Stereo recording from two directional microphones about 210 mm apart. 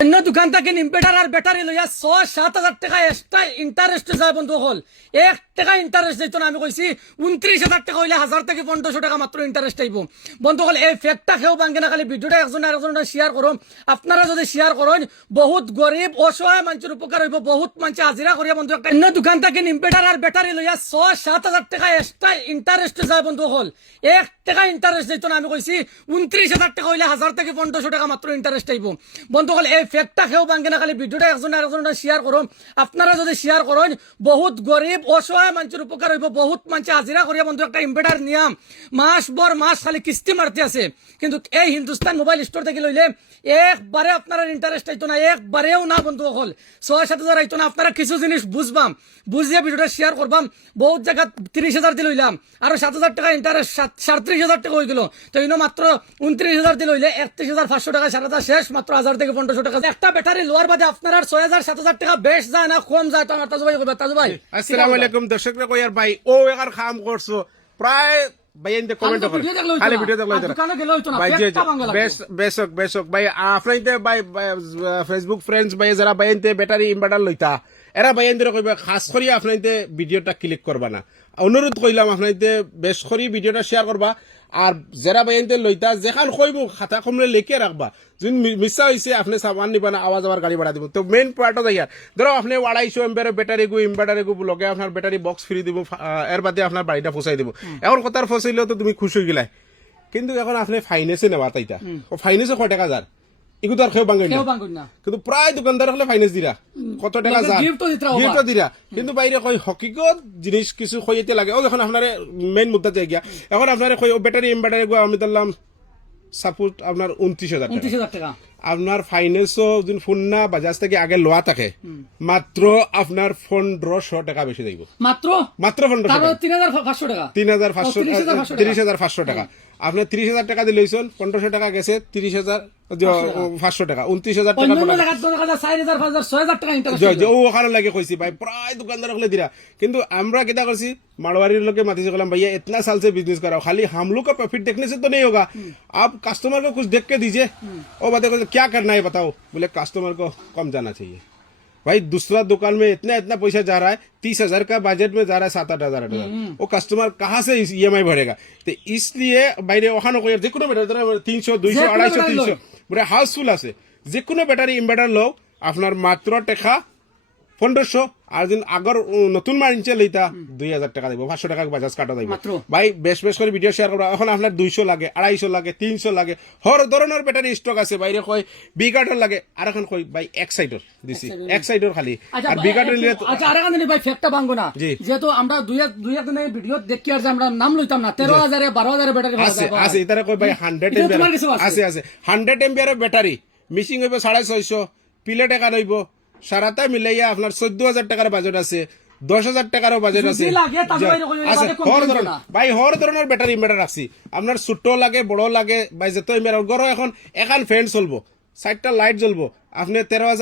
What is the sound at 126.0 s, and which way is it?
A man's voice, 25° left (ahead or behind).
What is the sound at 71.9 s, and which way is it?
Speech, 10° right (ahead or behind).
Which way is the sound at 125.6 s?
35° left (ahead or behind).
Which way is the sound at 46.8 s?
55° right (ahead or behind).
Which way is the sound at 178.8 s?
40° left (ahead or behind).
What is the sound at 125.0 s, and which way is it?
Speech, 25° left (ahead or behind).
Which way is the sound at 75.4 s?
40° right (ahead or behind).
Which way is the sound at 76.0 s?
15° right (ahead or behind).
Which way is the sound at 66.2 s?
10° right (ahead or behind).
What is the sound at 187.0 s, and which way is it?
A man's voice, 20° left (ahead or behind).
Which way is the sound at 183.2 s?
25° left (ahead or behind).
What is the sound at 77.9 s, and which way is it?
A man's voice, 15° left (ahead or behind).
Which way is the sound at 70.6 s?
20° left (ahead or behind).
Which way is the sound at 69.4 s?
25° left (ahead or behind).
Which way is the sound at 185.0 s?
20° left (ahead or behind).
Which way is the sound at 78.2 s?
35° left (ahead or behind).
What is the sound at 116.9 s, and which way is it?
A man's voice, 30° left (ahead or behind).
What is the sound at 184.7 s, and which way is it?
A man's voice, 45° left (ahead or behind).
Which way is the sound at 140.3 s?
35° left (ahead or behind).